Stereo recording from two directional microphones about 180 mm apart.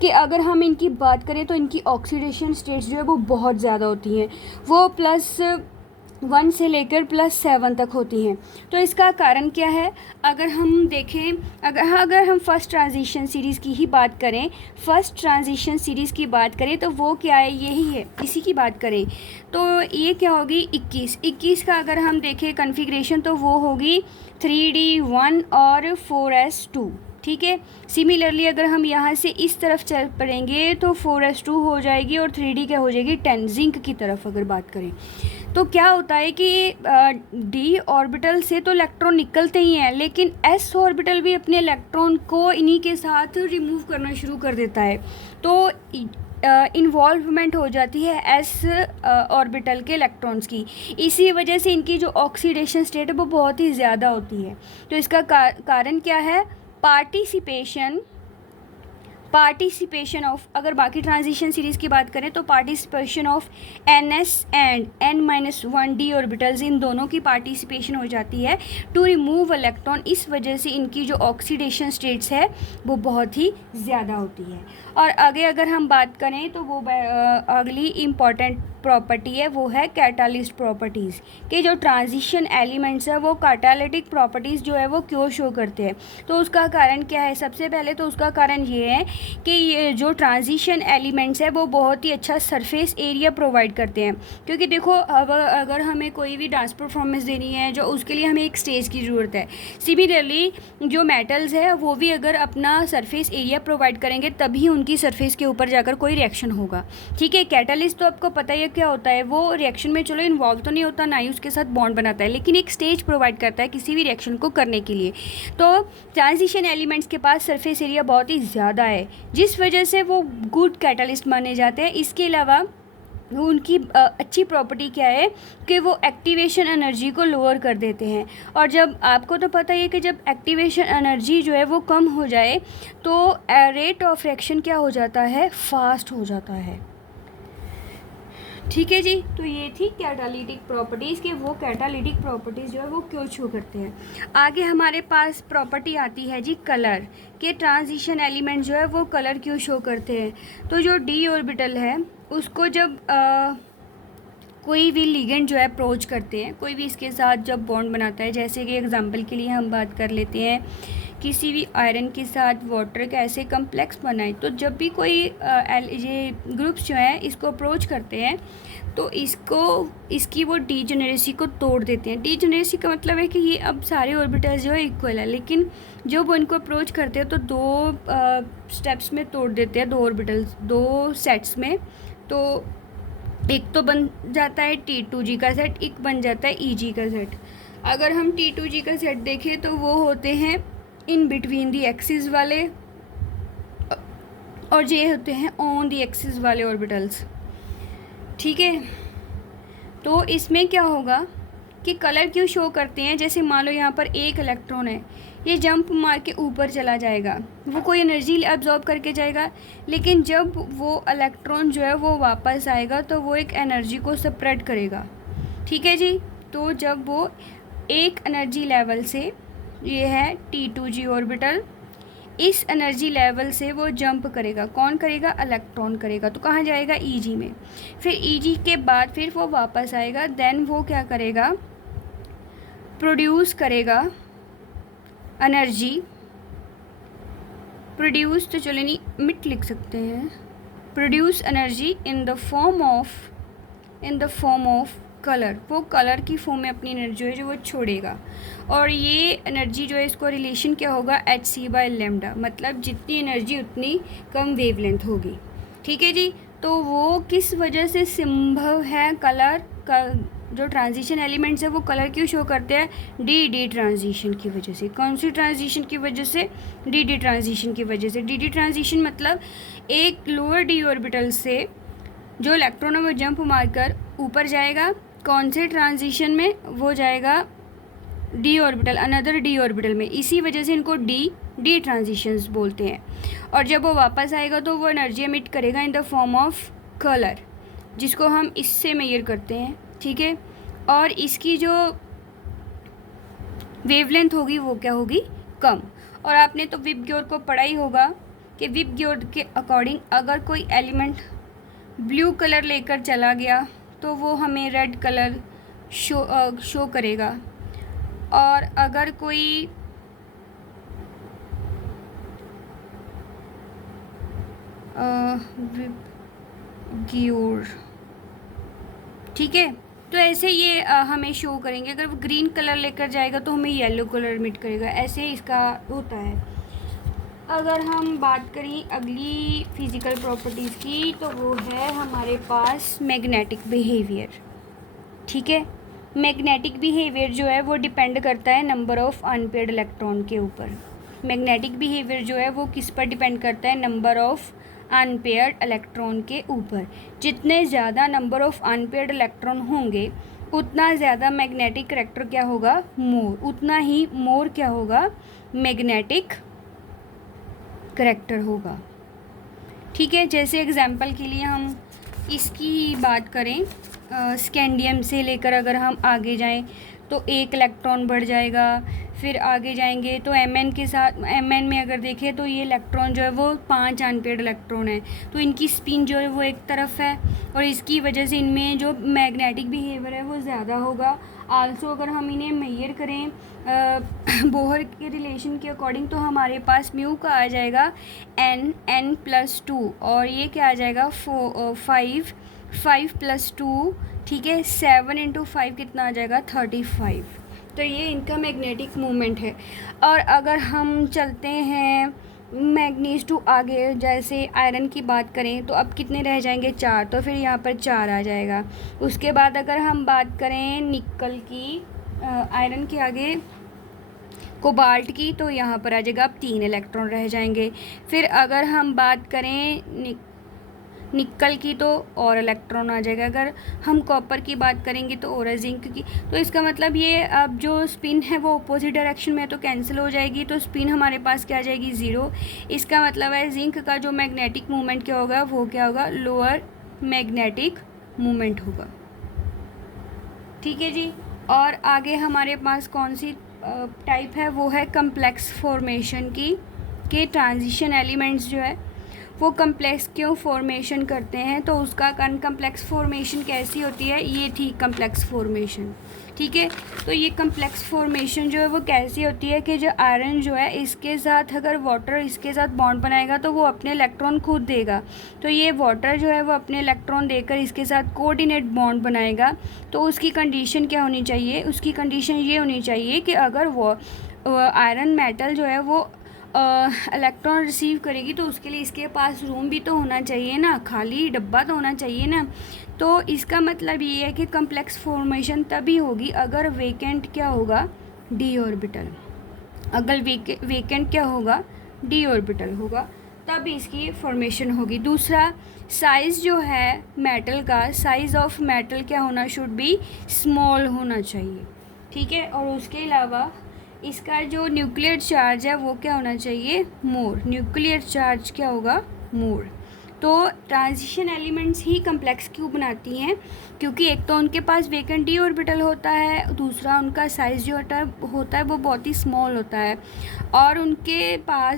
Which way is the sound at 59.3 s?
45° left (ahead or behind).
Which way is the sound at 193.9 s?
50° left (ahead or behind).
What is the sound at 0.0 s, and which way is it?
A woman's voice, 25° left (ahead or behind).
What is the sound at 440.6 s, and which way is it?
A woman's voice, 45° left (ahead or behind).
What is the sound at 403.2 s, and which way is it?
Speech, 45° left (ahead or behind).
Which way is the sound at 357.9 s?
45° left (ahead or behind).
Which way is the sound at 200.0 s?
45° left (ahead or behind).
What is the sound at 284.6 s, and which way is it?
A woman's voice, 45° left (ahead or behind).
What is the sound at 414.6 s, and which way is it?
Speech, 50° left (ahead or behind).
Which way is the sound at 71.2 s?
45° left (ahead or behind).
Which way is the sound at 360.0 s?
45° left (ahead or behind).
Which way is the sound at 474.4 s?
45° left (ahead or behind).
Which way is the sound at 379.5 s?
45° left (ahead or behind).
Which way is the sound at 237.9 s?
55° left (ahead or behind).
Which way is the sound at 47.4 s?
45° left (ahead or behind).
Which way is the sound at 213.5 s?
50° left (ahead or behind).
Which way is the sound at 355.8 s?
45° left (ahead or behind).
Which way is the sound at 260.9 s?
45° left (ahead or behind).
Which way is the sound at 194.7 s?
45° left (ahead or behind).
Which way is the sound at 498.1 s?
50° left (ahead or behind).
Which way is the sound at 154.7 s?
50° left (ahead or behind).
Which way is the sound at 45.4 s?
40° left (ahead or behind).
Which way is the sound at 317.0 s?
60° left (ahead or behind).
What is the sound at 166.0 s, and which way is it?
A woman's voice, 50° left (ahead or behind).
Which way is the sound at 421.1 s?
50° left (ahead or behind).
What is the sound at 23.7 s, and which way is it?
A woman's voice, 40° left (ahead or behind).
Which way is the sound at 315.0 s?
60° left (ahead or behind).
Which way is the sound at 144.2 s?
55° left (ahead or behind).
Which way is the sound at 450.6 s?
50° left (ahead or behind).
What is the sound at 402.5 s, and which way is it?
A woman's voice, 40° left (ahead or behind).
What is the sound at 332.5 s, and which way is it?
A woman's voice, 45° left (ahead or behind).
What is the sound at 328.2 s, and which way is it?
A woman's voice, 45° left (ahead or behind).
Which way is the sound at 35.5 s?
45° left (ahead or behind).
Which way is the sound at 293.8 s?
55° left (ahead or behind).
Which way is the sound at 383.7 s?
45° left (ahead or behind).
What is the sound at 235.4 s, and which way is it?
A woman's voice, 50° left (ahead or behind).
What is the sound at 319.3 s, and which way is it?
A woman's voice, 60° left (ahead or behind).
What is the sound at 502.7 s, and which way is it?
A woman's voice, 45° left (ahead or behind).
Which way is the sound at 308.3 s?
55° left (ahead or behind).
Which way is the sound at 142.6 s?
35° left (ahead or behind).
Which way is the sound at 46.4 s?
50° left (ahead or behind).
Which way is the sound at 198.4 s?
45° left (ahead or behind).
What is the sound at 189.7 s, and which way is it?
A woman's voice, 45° left (ahead or behind).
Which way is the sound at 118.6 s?
45° left (ahead or behind).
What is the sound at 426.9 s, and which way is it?
Speech, 50° left (ahead or behind).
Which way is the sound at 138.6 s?
45° left (ahead or behind).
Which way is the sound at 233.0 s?
50° left (ahead or behind).